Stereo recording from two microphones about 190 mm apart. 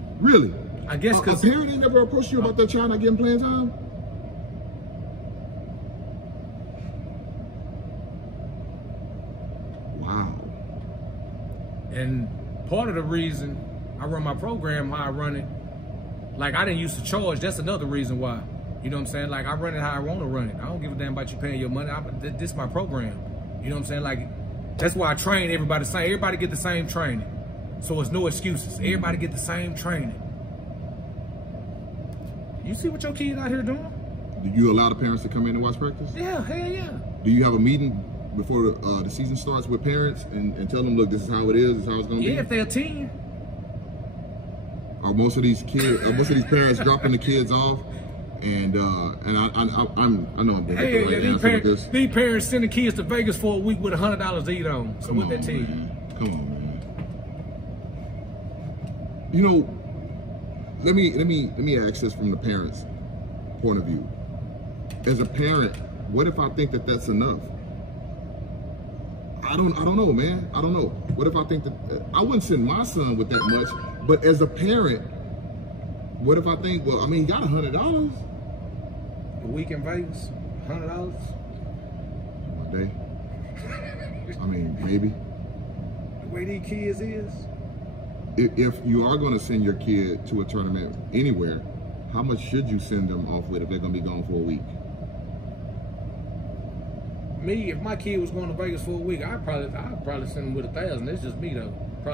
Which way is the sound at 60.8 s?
35° right (ahead or behind).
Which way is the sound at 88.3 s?
40° right (ahead or behind).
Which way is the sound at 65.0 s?
35° right (ahead or behind).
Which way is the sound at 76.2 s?
35° right (ahead or behind).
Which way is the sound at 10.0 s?
40° right (ahead or behind).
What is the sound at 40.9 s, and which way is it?
A man's voice, 40° right (ahead or behind).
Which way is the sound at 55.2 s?
35° right (ahead or behind).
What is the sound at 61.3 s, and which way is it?
A man's voice, 35° right (ahead or behind).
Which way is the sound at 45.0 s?
35° right (ahead or behind).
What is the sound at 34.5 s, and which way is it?
Speech, 40° right (ahead or behind).